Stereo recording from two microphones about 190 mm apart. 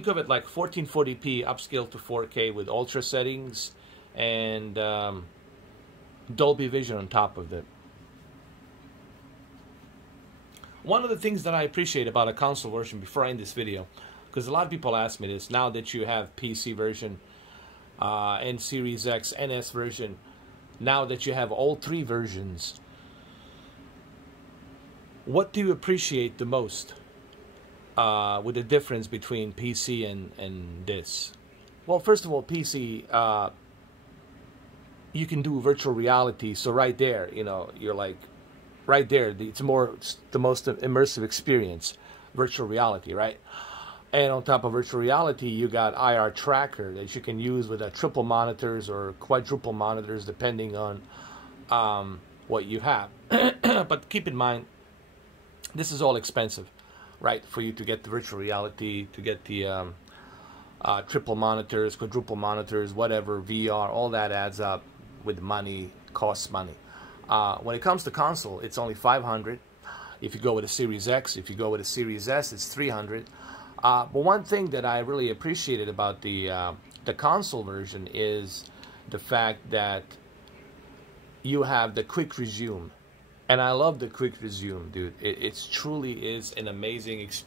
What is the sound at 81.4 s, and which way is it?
Speech, 25° right (ahead or behind).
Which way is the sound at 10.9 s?
35° right (ahead or behind).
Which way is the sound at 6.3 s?
30° right (ahead or behind).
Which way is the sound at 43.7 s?
25° right (ahead or behind).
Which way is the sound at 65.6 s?
20° right (ahead or behind).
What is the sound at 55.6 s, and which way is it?
Speech, 30° right (ahead or behind).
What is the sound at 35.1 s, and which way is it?
Speech, 30° right (ahead or behind).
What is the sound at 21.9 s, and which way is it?
Speech, 25° right (ahead or behind).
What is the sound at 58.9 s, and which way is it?
Speech, 35° right (ahead or behind).